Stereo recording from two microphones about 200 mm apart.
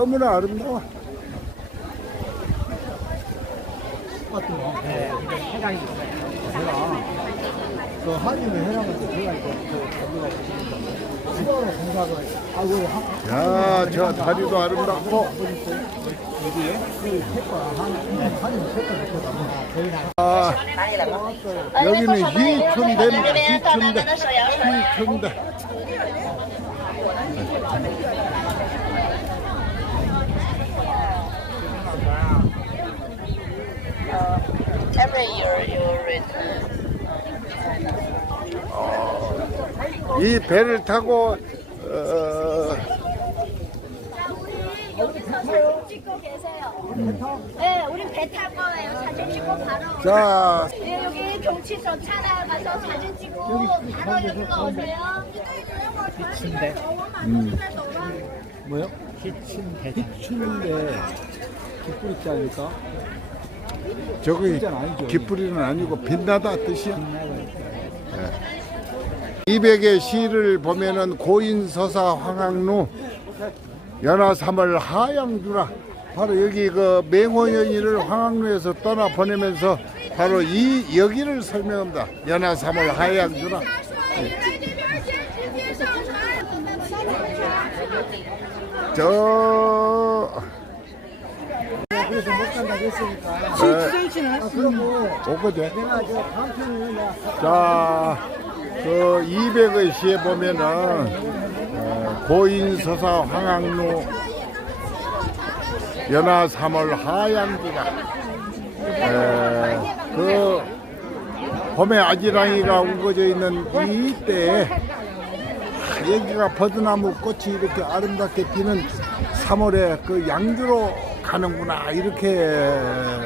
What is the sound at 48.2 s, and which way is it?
Speech, 45° right (ahead or behind).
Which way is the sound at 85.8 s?
60° left (ahead or behind).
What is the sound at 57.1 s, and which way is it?
Speech, 60° right (ahead or behind).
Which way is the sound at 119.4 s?
15° right (ahead or behind).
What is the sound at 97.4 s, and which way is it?
Speech, 5° right (ahead or behind).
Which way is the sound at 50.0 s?
15° right (ahead or behind).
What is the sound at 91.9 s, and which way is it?
Speech, 10° right (ahead or behind).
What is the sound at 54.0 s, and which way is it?
Speech, 40° right (ahead or behind).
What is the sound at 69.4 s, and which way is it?
Speech, 5° left (ahead or behind).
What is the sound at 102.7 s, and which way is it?
Speech, 5° right (ahead or behind).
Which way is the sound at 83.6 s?
55° left (ahead or behind).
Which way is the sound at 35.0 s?
20° left (ahead or behind).